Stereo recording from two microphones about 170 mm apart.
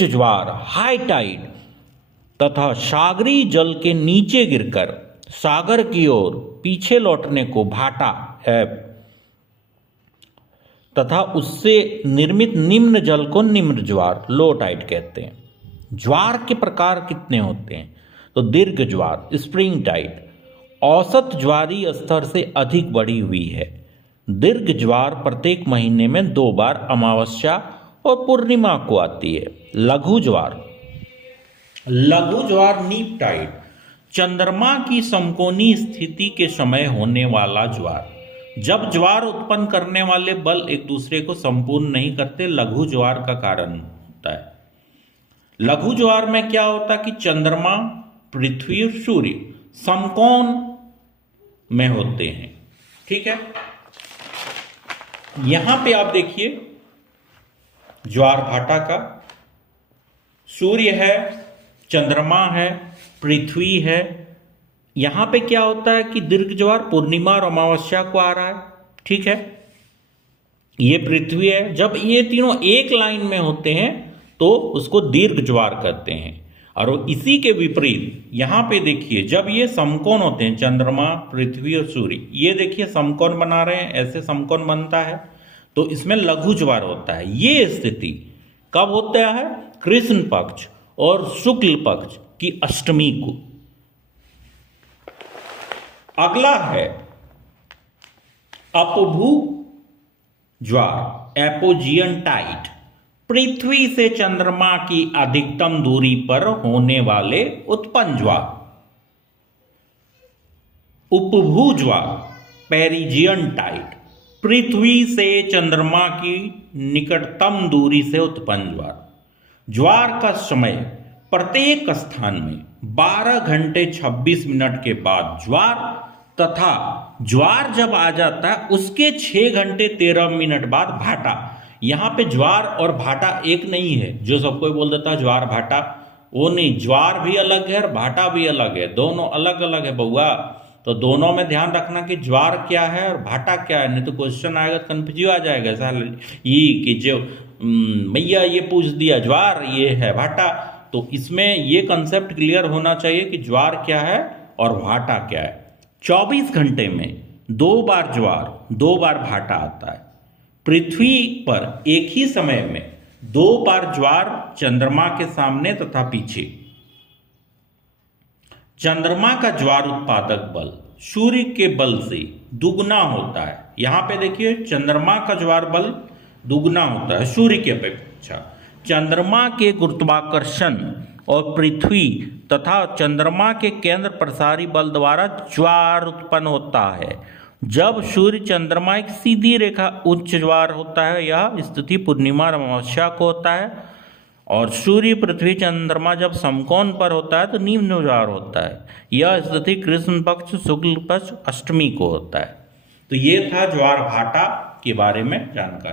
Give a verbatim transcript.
ज्वार high Tide तथा सागरी जल के नीचे गिरकर सागर की ओर पीछे लौटने को भाटा है तथा उससे निर्मित निम्न जल को निम्न ज्वार लो टाइड कहते हैं। ज्वार के प्रकार कितने होते हैं? तो दीर्घ ज्वार स्प्रिंग टाइड औसत ज्वारी स्तर से अधिक बढ़ी हुई है। दीर्घ ज्वार प्रत्येक महीने में दो बार अमावस्या और पूर्णिमा को आती है। लघु ज्वार लघु ज्वार नीप टाइड चंद्रमा की समकोणी स्थिति के समय होने वाला ज्वार। जब ज्वार उत्पन्न करने वाले बल एक दूसरे को संपूर्ण नहीं करते, लघु ज्वार का कारण होता है। लघु ज्वार में क्या होता है कि चंद्रमा, पृथ्वी और सूर्य समकोण में होते हैं। ठीक है, यहां पे आप देखिए ज्वार भाटा का सूर्य है, चंद्रमा है, पृथ्वी है। यहां पे क्या होता है कि दीर्घ ज्वार पूर्णिमा और अमावस्या को आ रहा है। ठीक है, ये पृथ्वी है। जब ये तीनों एक लाइन में होते हैं तो उसको दीर्घ ज्वार कहते हैं। और इसी के विपरीत यहां पे देखिए जब ये समकोण होते हैं, चंद्रमा, पृथ्वी और सूर्य, ये देखिए समकोण बना रहे हैं, ऐसे समकोण बनता है तो इसमें लघु ज्वार होता है। ये स्थिति कब होता है? कृष्ण पक्ष और शुक्ल पक्ष की अष्टमी को। अगला है अपभू ज्वार एपोजियन टाइड पृथ्वी से चंद्रमा की अधिकतम दूरी पर होने वाले उत्पन्न ज्वार। उपभू ज्वार पेरिजियन टाइड पृथ्वी से चंद्रमा की निकटतम दूरी से उत्पन्न ज्वार। ज्वार का समय प्रत्येक स्थान में बारह घंटे छब्बीस मिनट के बाद ज्वार तथा ज्वार जब आ जाता है उसके छह घंटे तेरह मिनट बाद भाटा। यहां पे ज्वार और भाटा एक नहीं है, जो सब कोई बोल देता है ज्वार भाटा, वो नहीं। ज्वार भी अलग है और भाटा भी अलग है, दोनों अलग अलग है बउआ। तो दोनों में ध्यान रखना कि ज्वार क्या है और भाटा क्या है, नहीं तो क्वेश्चन आएगा कंफ्यूज आ जाएगा साल ये कि जो भैया ये पूछ दिया ज्वार ये है भाटा। तो इसमें ये कंसेप्ट क्लियर होना चाहिए कि ज्वार क्या है और भाटा क्या है। चौबीस घंटे में दो बार ज्वार दो बार भाटा आता है। पृथ्वी पर एक ही समय में दो बार ज्वार चंद्रमा के सामने तथा पीछे। चंद्रमा का ज्वार उत्पादक बल सूर्य के बल से दुगना होता है। यहां पे देखिए चंद्रमा का ज्वार बल दुगना होता है सूर्य की अपेक्षा। चंद्रमा के गुरुत्वाकर्षण और पृथ्वी तथा चंद्रमा के केंद्र प्रसारी बल द्वारा ज्वार उत्पन्न होता है। जब सूर्य चंद्रमा एक सीधी रेखा उच्च ज्वार होता है, यह स्थिति पूर्णिमा और अमावस्या को होता है। और सूर्य पृथ्वी चंद्रमा जब समकोण पर होता है तो निम्न ज्वार होता है। यह स्थिति कृष्ण पक्ष शुक्ल पक्ष अष्टमी को होता है। तो ये था ज्वार भाटा के बारे में जानकारी।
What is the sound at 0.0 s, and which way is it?
A man's voice, 30° right (ahead or behind).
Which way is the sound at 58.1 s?
45° right (ahead or behind).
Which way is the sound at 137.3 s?
50° right (ahead or behind).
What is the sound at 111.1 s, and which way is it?
A man's voice, 50° right (ahead or behind).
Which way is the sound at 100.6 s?
55° right (ahead or behind).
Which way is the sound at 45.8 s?
50° right (ahead or behind).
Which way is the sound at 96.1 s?
50° right (ahead or behind).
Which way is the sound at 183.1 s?
65° right (ahead or behind).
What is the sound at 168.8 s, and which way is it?
A man's voice, 55° right (ahead or behind).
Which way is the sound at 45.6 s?
50° right (ahead or behind).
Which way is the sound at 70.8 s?
45° right (ahead or behind).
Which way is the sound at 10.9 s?
40° right (ahead or behind).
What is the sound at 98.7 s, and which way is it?
A man's voice, 55° right (ahead or behind).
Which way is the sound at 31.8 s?
60° right (ahead or behind).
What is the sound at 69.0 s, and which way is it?
Speech, 50° right (ahead or behind).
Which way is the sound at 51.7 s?
50° right (ahead or behind).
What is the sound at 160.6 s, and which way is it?
A man's voice, 55° right (ahead or behind).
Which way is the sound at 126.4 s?
60° right (ahead or behind).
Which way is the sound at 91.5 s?
50° right (ahead or behind).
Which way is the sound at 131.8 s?
50° right (ahead or behind).